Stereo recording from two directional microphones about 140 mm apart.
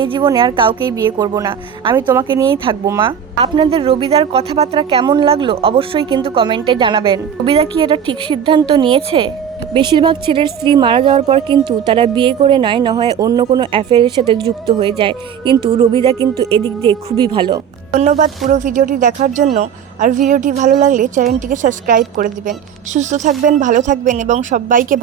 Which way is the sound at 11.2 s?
45° right (ahead or behind).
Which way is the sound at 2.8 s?
20° right (ahead or behind).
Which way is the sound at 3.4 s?
40° right (ahead or behind).